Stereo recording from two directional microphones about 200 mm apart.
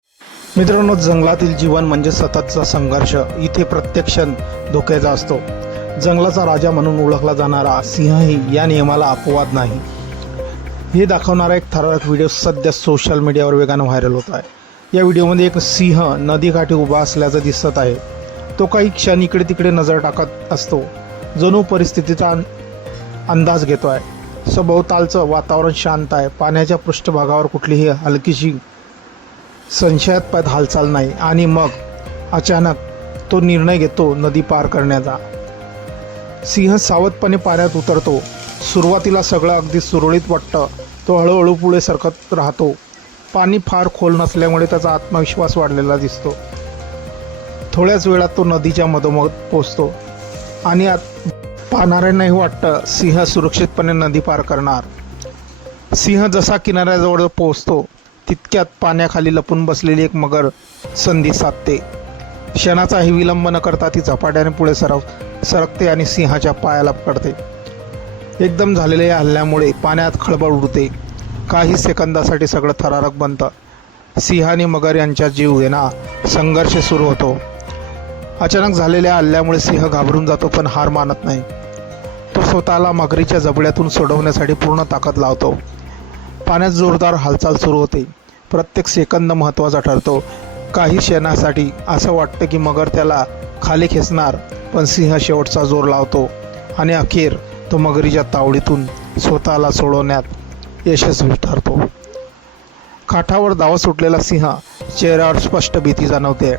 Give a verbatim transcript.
मित्रांनो, जंगलातील जीवन म्हणजे सततचा संघर्ष. इथे प्रत्येक क्षण धोक्याचा असतो. जंगलाचा राजा म्हणून ओळखला जाणारा सिंहही या नियमाला अपवाद नाही. हे दाखवणारा एक थरारक व्हिडिओ सध्या सोशल मीडियावर वेगाने व्हायरल होत आहे. या व्हिडिओमध्ये एक सिंह नदीकाठी उभा असल्याचं दिसत आहे. तो काही क्षण इकडे तिकडे नजर टाकत असतो, जणू परिस्थितीचा अंदाज घेतो आहे. सभोवतालचं वातावरण शांत आहे. पाण्याच्या पृष्ठभागावर कुठलीही हलकीशी संशयास्पद हालचाल नाही. आणि मग अचानक तो निर्णय घेतो नदी पार करण्याचा. सिंह सावधपणे पाण्यात उतरतो. सुरुवातीला सगळं अगदी सुरळीत वाटतं. तो हळूहळू पुढे सरकत राहतो. पाणी फार खोल नसल्यामुळे त्याचा आत्मविश्वास वाढलेला दिसतो. थोड्याच वेळात तो नदीच्या मधोमध पोचतो आणि पाहणाऱ्यांनाही वाटतं सिंह सुरक्षितपणे नदी पार करणार. सिंह जसा किनाऱ्याजवळ पोचतो तितक्यात पाण्याखाली लपून बसलेली एक मगर संधी साधते. क्षणाचाही विलंब न करता ती झपाट्याने पुढे सरव सरकते आणि सिंहाच्या पायाला पकडते. एकदम झालेल्या या हल्ल्यामुळे पाण्यात खळबळ उडते. काही सेकंदासाठी सगळं थरारक बनतं. सिंह आणि मगर यांच्या जीव घेणा संघर्ष सुरू होतो. अचानक झालेल्या हल्ल्यामुळे सिंह घाबरून जातो, पण हार मानत नाही. तो स्वतःला मगरीच्या जबड्यातून सोडवण्यासाठी पूर्ण ताकद लावतो. पाण्यात जोरदार हालचाल सुरू होते. प्रत्येक सेकंद महत्त्वाचा ठरतो. काही क्षणासाठी असं वाटतं की मगर त्याला खाली खेचणार, पण सिंह शेवटचा जोर लावतो आणि अखेर तो मगरीच्या तावडीतून स्वतःला सोडवण्यात यशस्वी ठरतो. काठावर धावत सुटलेला सिंह चेहऱ्यावर स्पष्ट भीती जाणवते.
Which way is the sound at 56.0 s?
55° right (ahead or behind).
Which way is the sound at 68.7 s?
50° right (ahead or behind).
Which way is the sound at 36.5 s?
40° right (ahead or behind).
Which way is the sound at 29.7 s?
40° right (ahead or behind).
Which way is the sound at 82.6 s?
55° right (ahead or behind).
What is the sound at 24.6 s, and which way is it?
Speech, 40° right (ahead or behind).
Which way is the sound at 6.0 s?
40° right (ahead or behind).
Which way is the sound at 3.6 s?
40° right (ahead or behind).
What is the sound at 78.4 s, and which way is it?
Speech, 55° right (ahead or behind).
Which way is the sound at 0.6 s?
40° right (ahead or behind).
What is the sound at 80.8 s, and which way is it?
Speech, 55° right (ahead or behind).